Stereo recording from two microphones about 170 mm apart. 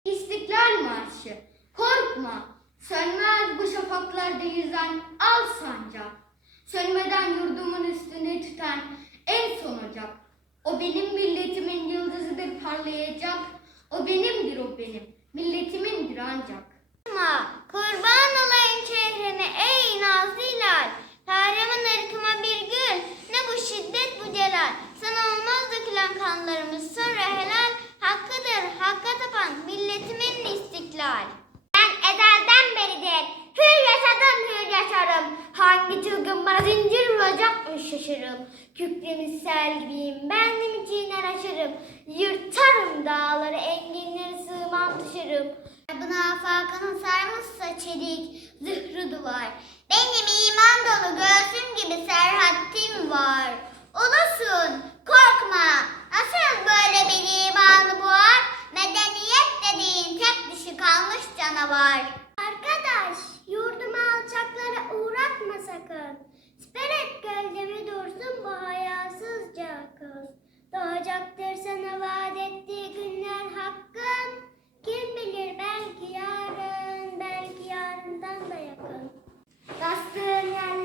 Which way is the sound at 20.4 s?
10° right (ahead or behind).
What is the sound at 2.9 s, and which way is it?
Child singing, 15° right (ahead or behind).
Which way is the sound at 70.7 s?
5° right (ahead or behind).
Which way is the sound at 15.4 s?
15° right (ahead or behind).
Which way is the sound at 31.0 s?
Centre (ahead or behind).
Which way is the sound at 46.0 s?
Centre (ahead or behind).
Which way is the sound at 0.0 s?
15° right (ahead or behind).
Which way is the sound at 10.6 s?
15° right (ahead or behind).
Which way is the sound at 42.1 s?
5° right (ahead or behind).